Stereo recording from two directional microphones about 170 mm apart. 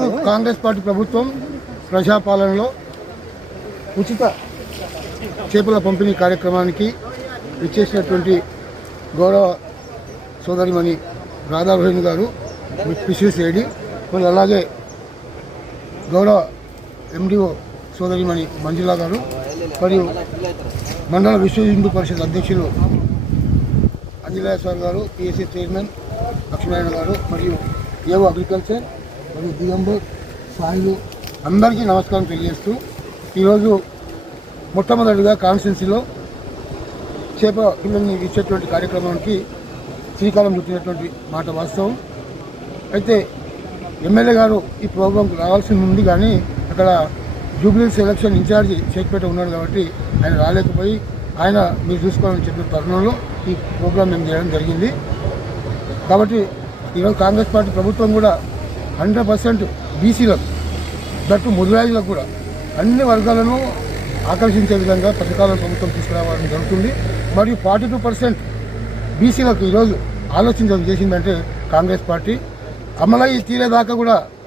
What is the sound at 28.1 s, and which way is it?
Speech, 25° right (ahead or behind).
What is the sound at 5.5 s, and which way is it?
A man's voice, centre (ahead or behind).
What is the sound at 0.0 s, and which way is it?
Speech, centre (ahead or behind).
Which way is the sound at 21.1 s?
Centre (ahead or behind).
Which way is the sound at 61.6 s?
5° left (ahead or behind).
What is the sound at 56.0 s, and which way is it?
Speech, 5° left (ahead or behind).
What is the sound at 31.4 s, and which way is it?
Speech, centre (ahead or behind).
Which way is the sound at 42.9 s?
10° left (ahead or behind).